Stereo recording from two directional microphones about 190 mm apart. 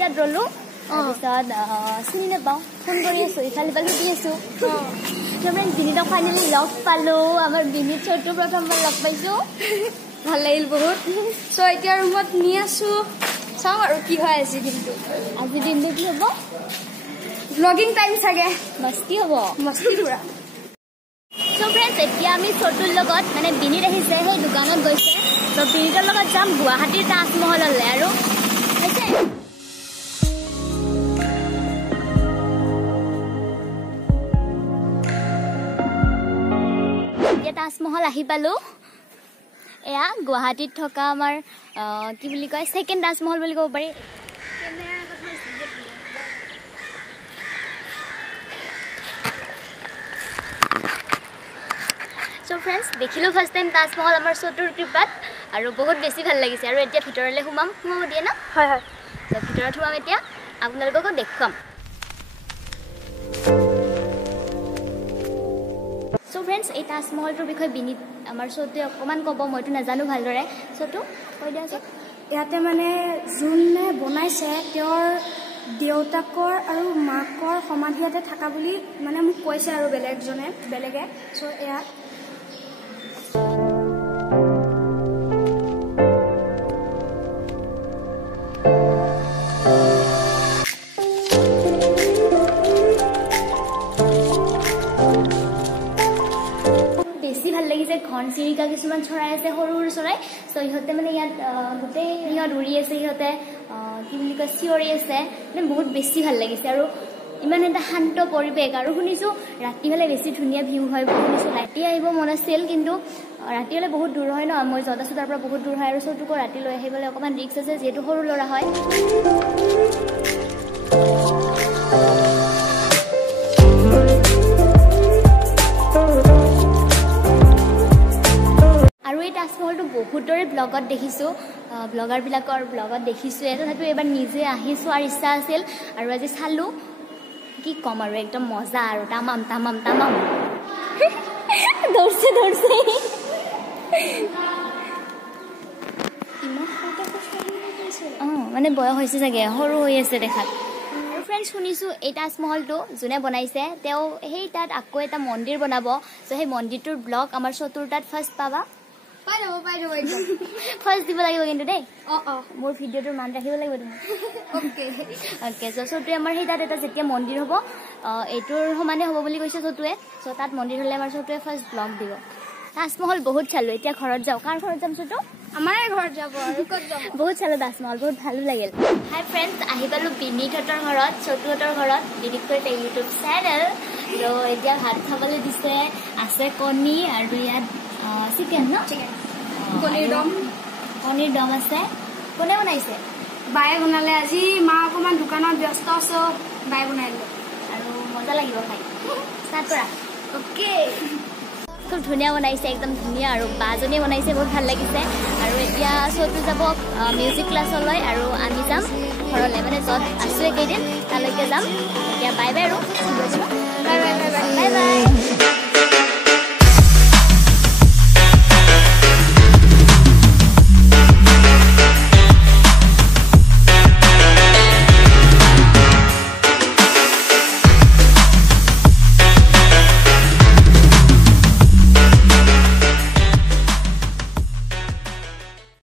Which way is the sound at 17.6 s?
Centre (ahead or behind).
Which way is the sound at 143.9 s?
5° right (ahead or behind).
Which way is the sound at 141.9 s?
20° right (ahead or behind).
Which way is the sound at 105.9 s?
Centre (ahead or behind).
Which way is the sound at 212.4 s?
Centre (ahead or behind).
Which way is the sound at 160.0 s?
15° left (ahead or behind).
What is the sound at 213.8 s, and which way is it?
Music, 5° right (ahead or behind).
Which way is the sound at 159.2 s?
20° right (ahead or behind).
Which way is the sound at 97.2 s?
10° right (ahead or behind).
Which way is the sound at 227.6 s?
Centre (ahead or behind).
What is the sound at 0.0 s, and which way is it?
A woman's voice, 15° right (ahead or behind).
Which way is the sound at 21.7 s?
5° right (ahead or behind).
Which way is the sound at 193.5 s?
10° right (ahead or behind).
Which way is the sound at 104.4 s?
5° right (ahead or behind).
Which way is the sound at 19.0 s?
30° right (ahead or behind).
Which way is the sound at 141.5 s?
10° right (ahead or behind).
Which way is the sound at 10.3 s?
5° right (ahead or behind).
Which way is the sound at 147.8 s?
Centre (ahead or behind).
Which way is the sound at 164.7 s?
15° right (ahead or behind).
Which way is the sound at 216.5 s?
Centre (ahead or behind).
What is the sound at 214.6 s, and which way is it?
Music, 5° left (ahead or behind).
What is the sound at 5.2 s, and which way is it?
A woman's voice, 15° right (ahead or behind).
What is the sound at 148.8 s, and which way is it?
A woman's voice, 5° left (ahead or behind).